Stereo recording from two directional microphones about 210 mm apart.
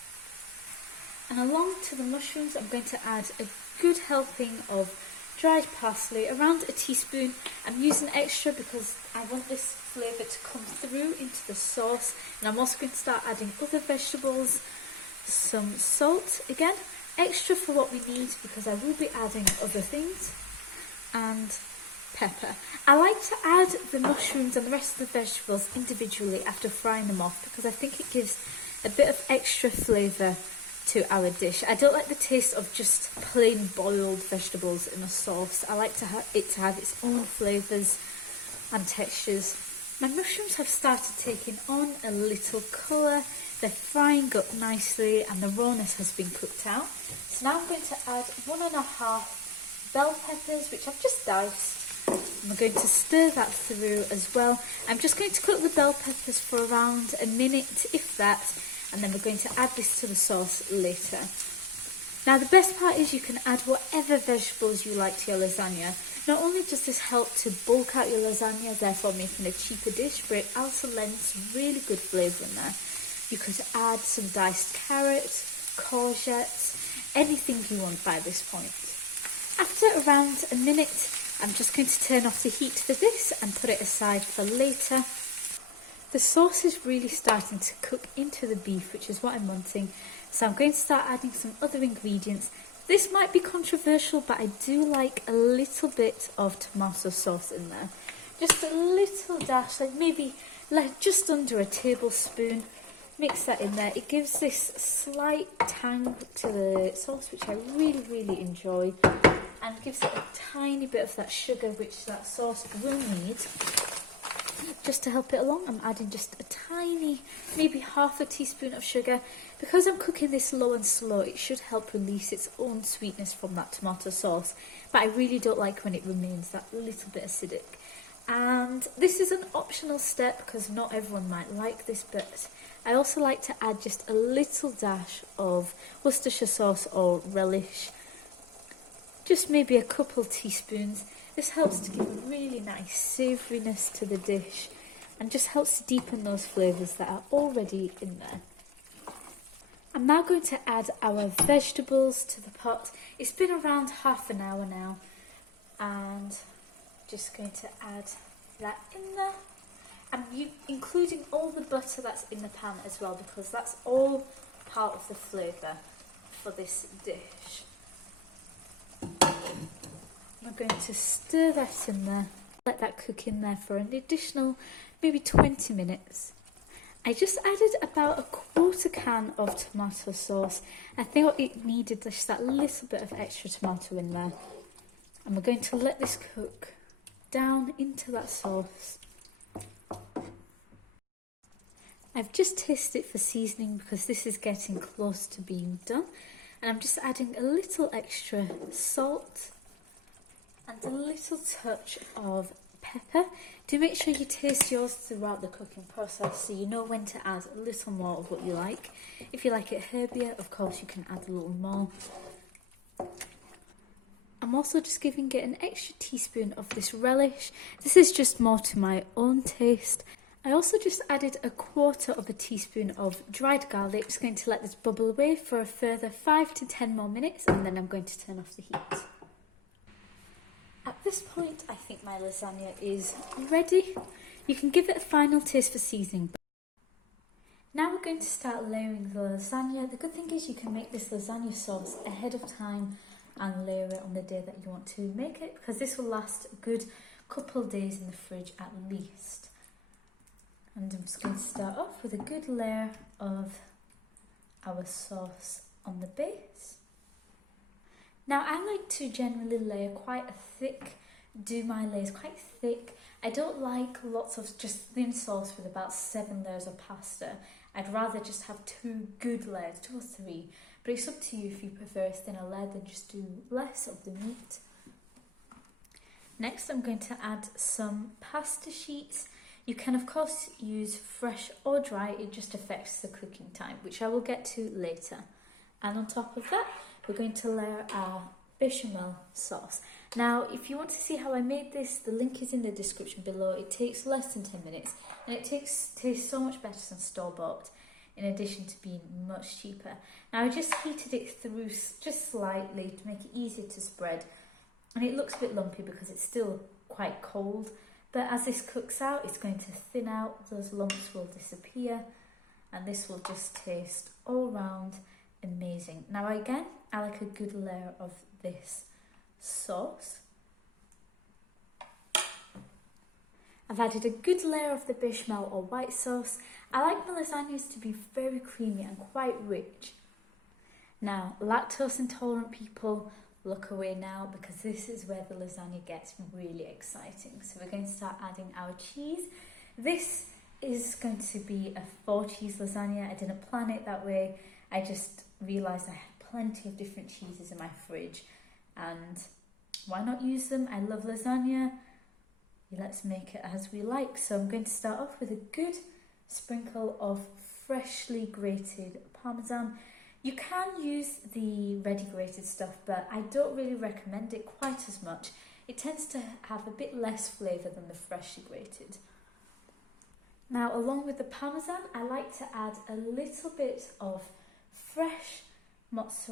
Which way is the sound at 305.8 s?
10° right (ahead or behind).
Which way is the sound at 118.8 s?
50° left (ahead or behind).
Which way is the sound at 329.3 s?
10° left (ahead or behind).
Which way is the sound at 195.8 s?
50° left (ahead or behind).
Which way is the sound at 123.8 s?
40° left (ahead or behind).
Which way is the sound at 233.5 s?
50° left (ahead or behind).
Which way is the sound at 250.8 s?
15° left (ahead or behind).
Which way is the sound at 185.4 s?
40° left (ahead or behind).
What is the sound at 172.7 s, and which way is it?
Speech, 45° left (ahead or behind).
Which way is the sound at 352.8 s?
Centre (ahead or behind).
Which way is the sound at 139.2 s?
45° left (ahead or behind).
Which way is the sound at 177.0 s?
45° left (ahead or behind).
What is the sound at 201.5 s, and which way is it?
A woman's voice, 40° left (ahead or behind).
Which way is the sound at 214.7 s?
40° left (ahead or behind).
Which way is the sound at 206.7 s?
35° left (ahead or behind).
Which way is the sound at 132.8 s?
50° left (ahead or behind).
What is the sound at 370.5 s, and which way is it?
A woman's voice, 10° left (ahead or behind).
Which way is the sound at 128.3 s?
40° left (ahead or behind).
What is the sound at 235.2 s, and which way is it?
A woman's voice, 50° left (ahead or behind).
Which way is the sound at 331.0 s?
10° left (ahead or behind).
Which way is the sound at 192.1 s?
40° left (ahead or behind).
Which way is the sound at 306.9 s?
10° right (ahead or behind).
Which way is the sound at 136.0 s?
50° left (ahead or behind).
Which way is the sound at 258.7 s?
Centre (ahead or behind).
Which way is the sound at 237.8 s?
Centre (ahead or behind).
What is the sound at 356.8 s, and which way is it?
A woman's voice, 15° left (ahead or behind).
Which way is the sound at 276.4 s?
Centre (ahead or behind).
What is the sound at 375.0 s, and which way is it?
A woman's voice, 10° left (ahead or behind).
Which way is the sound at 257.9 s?
Centre (ahead or behind).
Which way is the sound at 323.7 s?
5° left (ahead or behind).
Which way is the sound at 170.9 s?
45° left (ahead or behind).